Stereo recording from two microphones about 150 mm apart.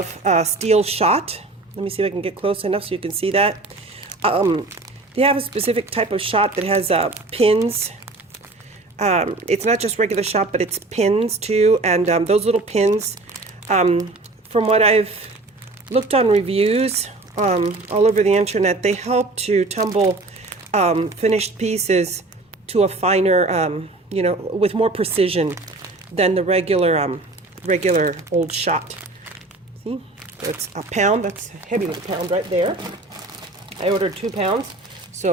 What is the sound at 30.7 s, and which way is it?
A woman's voice, 50° right (ahead or behind).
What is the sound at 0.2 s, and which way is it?
Speech, 50° right (ahead or behind).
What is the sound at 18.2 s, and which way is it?
A woman's voice, 50° right (ahead or behind).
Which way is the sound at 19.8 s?
25° right (ahead or behind).